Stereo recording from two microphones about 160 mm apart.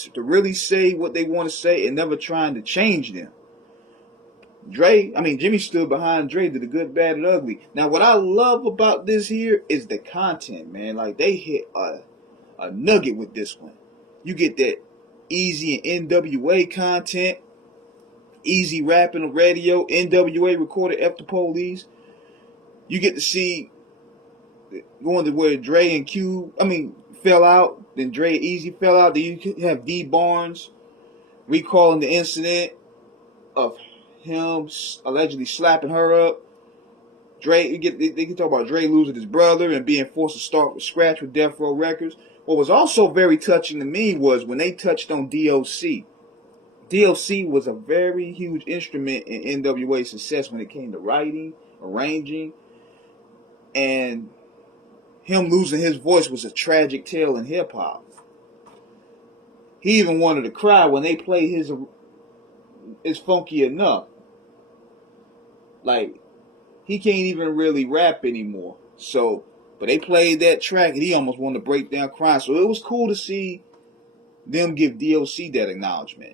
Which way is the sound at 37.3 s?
45° right (ahead or behind).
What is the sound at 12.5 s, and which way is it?
A man's voice, 50° right (ahead or behind).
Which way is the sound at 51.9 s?
55° right (ahead or behind).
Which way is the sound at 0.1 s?
50° right (ahead or behind).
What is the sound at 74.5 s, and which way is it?
Speech, 65° right (ahead or behind).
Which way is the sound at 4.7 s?
50° right (ahead or behind).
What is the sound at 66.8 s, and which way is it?
Speech, 50° right (ahead or behind).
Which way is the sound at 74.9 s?
50° right (ahead or behind).